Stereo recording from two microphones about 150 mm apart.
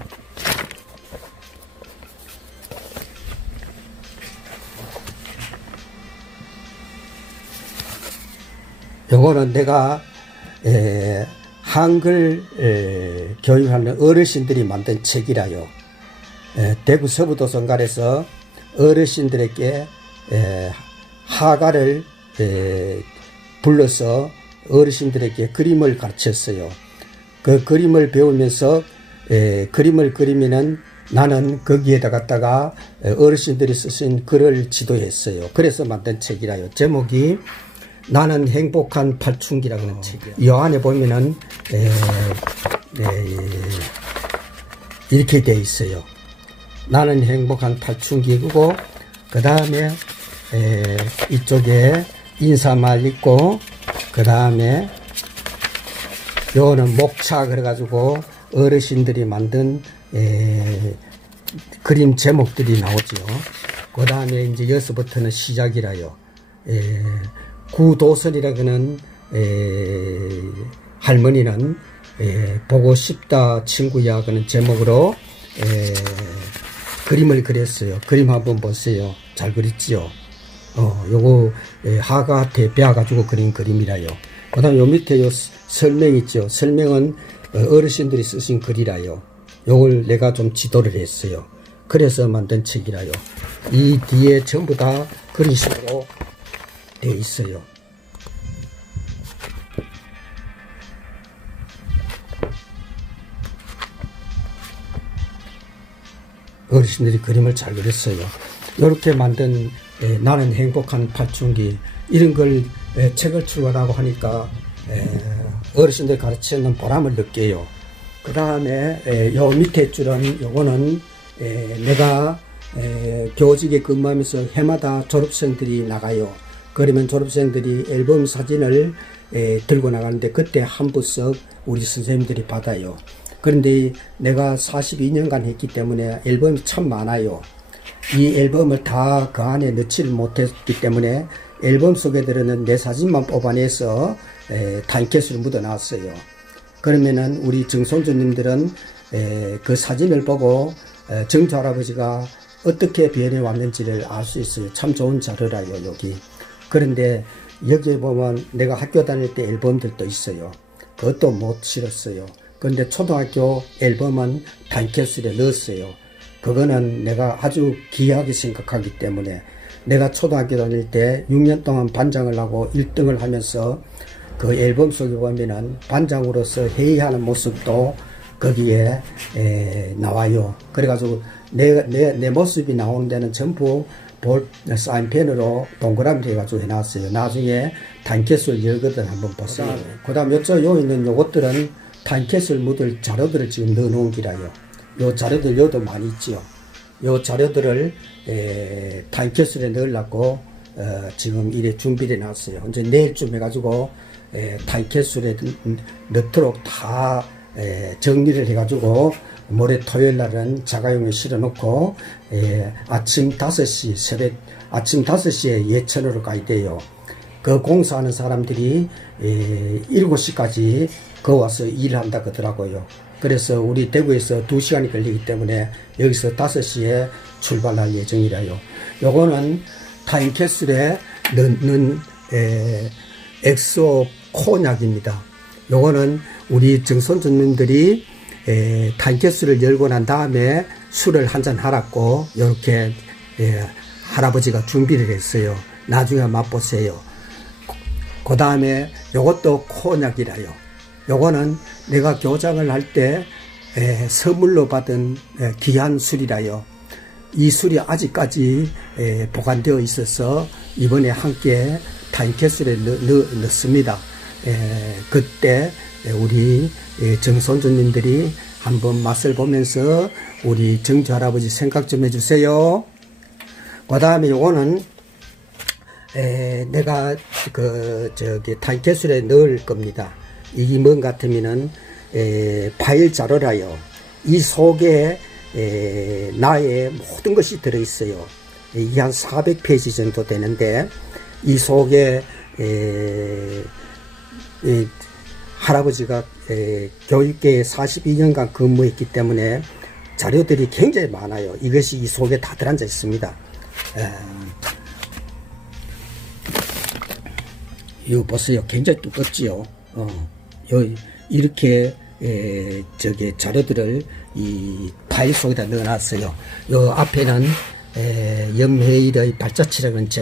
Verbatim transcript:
요거는 내가 에, 한글 에, 교육하는 어르신들이 만든 책이라요. 에, 대구 서부도서관에서 어르신들에게 에, 하가를 에, 불러서 어르신들에게 그림을 가르쳤어요. 그 그림을 배우면서 에, 그림을 그리면은 나는 거기에다 갖다가 어르신들이 쓰신 글을 지도했어요. 그래서 만든 책이라요. 제목이 나는 행복한 팔춘기라고 하는 어. 책이에요. 이 안에 보면은 에, 에, 이렇게 돼 있어요. 나는 행복한 팔춘기고 그 다음에 이쪽에 인사말 있고 그 다음에 요거는 목차 그래가지고 어르신들이 만든 에, 그림 제목들이 나오죠. 그 다음에 이제 여기서부터는 시작이라요. 에, 구도선이라고는 에, 할머니는 에, 보고 싶다 친구야 그는 제목으로 에, 그림을 그렸어요. 그림 한번 보세요. 잘 그렸지요. 어, 요거 에, 하가 대비해 가지고 그린 그림이라요. 그 다음 요 밑에 요 설명 있죠. 설명은 어르신들이 쓰신 글이라요. 요걸 내가 좀 지도를 했어요. 그래서 만든 책이라요. 이 뒤에 전부 다 그리식으로 돼 있어요. 어르신들이 그림을 잘 그렸어요. 이렇게 만든 에, 나는 행복한 팔춘기 이런 걸 에, 책을 출간하고 하니까 에, 어르신들 가르치는 보람을 느껴요. 그 다음에 요 밑에 줄은 요거는 에, 내가 에, 교직에 근무하면서 해마다 졸업생들이 나가요. 그러면 졸업생들이 앨범 사진을 에, 들고 나가는데 그때 한 부씩 우리 선생님들이 받아요. 그런데 내가 사십이 년간 했기 때문에 앨범이 참 많아요. 이 앨범을 다 그 안에 넣지를 못했기 때문에 앨범 속에 들어는 내 사진만 뽑아내서 에, 타임캡슐을 묻어놨어요. 그러면은 우리 정손주님들은 에, 그 사진을 보고 에, 정조 할아버지가 어떻게 변해왔는지를 알 수 있어요. 참 좋은 자료라요, 여기. 그런데 여기 보면 내가 학교 다닐 때 앨범들도 있어요. 그것도 못 실었어요. 근데 초등학교 앨범은 타임캡슐에 넣었어요. 그거는 내가 아주 귀하게 생각하기 때문에 내가 초등학교 다닐 때 육 년 동안 반장을 하고 일 등을 하면서 그 앨범 속에 보면은 반장으로서 회의하는 모습도 거기에 에, 나와요. 그래가지고 내, 내, 내 모습이 나오는 데는 전부 볼, 사인펜으로 동그라미 해가지고 해놨어요. 나중에 타임캡슐 열거든 한번 보세요. 그 다음 요쪽 요 있는 요것들은 타임캡슐 묻을 자료들을 지금 넣어놓은 기라요. 요 자료들 여도 많이 있지요. 요 자료들을 에, 타임캡슐에 넣으려고 어, 지금 이래 준비를 해놨어요. 이제 내일쯤 해가지고 에, 타임캡슐에 넣도록 다 에, 정리를 해가지고 모레 토요일 날은 자가용에 실어놓고 에, 아침 다섯 시 새벽 아침 다섯 시에 예천으로 가야 돼요. 그 공사하는 사람들이 에, 일곱 시까지 거 와서 일한다 그러더라고요. 그래서 우리 대구에서 두 시간이 걸리기 때문에 여기서 다섯 시에 출발할 예정이라요. 요거는 타임캡슐에 넣는 에, 엑소 콘약입니다. 요거는 우리 정선주민들이 에, 타임캡슐을 열고 난 다음에 술을 한잔 하라고 이렇게 에, 할아버지가 준비를 했어요. 나중에 맛보세요. 그 다음에 요것도 콘약이라요. 요거는 내가 교장을 할 때 선물로 받은 에, 귀한 술이라요. 이 술이 아직까지 에, 보관되어 있어서 이번에 함께 타임캡슐에 넣습니다. 에, 그때 우리 정손주님들이 한번 맛을 보면서 우리 정주 할아버지 생각 좀 해주세요. 그 다음에 요거는 에, 내가 그 저기 타임캡슐에 넣을 겁니다. 이게 뭔 같으면은 에, 파일 자료라요. 이 속에 에, 나의 모든 것이 들어있어요. 이게 한 사백 페이지 정도 되는데 이 속에 에, 에, 할아버지가 에, 교육계에 사십이 년간 근무했기 때문에 자료들이 굉장히 많아요. 이것이 이 속에 다 들어앉아 있습니다. 에, 이거 보세요. 굉장히 두껍지요. 어, 요, 이렇게 에, 저기 자료들을 이 파일 속에다 넣어놨어요. 요 앞에는 에, 염해일의 발자취라는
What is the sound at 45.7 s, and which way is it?
Speech, 30° right (ahead or behind).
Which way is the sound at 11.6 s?
30° right (ahead or behind).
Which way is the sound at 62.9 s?
15° left (ahead or behind).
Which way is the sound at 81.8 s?
30° right (ahead or behind).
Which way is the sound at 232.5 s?
Centre (ahead or behind).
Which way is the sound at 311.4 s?
40° right (ahead or behind).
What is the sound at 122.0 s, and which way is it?
Speech, 30° right (ahead or behind).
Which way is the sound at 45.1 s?
30° right (ahead or behind).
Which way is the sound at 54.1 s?
25° right (ahead or behind).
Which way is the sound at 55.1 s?
10° left (ahead or behind).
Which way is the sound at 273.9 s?
25° right (ahead or behind).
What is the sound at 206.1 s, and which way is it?
Speech, 30° right (ahead or behind).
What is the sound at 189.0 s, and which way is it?
Speech, centre (ahead or behind).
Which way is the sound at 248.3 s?
20° right (ahead or behind).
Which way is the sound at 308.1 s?
30° right (ahead or behind).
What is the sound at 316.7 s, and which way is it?
Speech, 30° right (ahead or behind).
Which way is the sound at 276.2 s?
20° right (ahead or behind).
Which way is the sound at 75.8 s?
20° left (ahead or behind).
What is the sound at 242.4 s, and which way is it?
Speech, 25° right (ahead or behind).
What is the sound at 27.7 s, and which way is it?
Speech, 30° right (ahead or behind).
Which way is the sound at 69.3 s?
30° right (ahead or behind).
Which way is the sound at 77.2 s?
25° right (ahead or behind).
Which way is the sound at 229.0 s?
30° right (ahead or behind).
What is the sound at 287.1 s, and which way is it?
Speech, 20° right (ahead or behind).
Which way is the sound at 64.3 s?
30° right (ahead or behind).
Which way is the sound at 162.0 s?
30° right (ahead or behind).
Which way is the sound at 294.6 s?
20° right (ahead or behind).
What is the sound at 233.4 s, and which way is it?
Speech, 25° right (ahead or behind).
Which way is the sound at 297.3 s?
20° right (ahead or behind).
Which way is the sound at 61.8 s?
25° right (ahead or behind).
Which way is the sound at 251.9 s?
25° right (ahead or behind).